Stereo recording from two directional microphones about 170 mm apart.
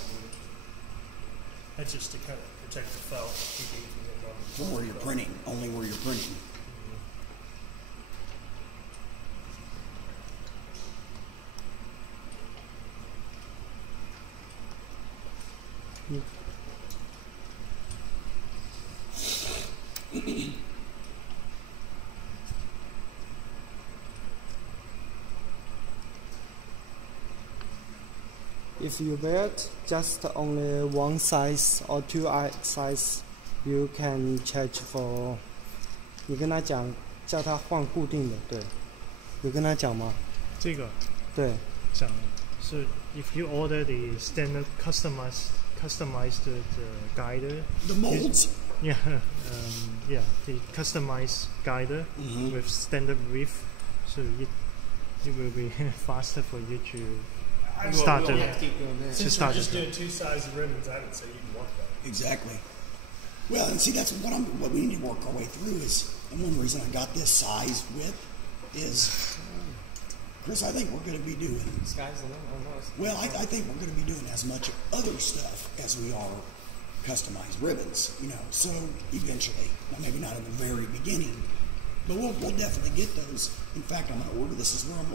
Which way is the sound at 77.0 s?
50° left (ahead or behind).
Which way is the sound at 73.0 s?
45° left (ahead or behind).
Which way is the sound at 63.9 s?
45° left (ahead or behind).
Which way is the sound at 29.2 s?
30° right (ahead or behind).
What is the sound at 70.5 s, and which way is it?
A man's voice, 50° left (ahead or behind).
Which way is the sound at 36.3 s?
35° right (ahead or behind).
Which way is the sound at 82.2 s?
45° left (ahead or behind).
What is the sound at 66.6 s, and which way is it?
A man's voice, 50° left (ahead or behind).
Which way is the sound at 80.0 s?
35° left (ahead or behind).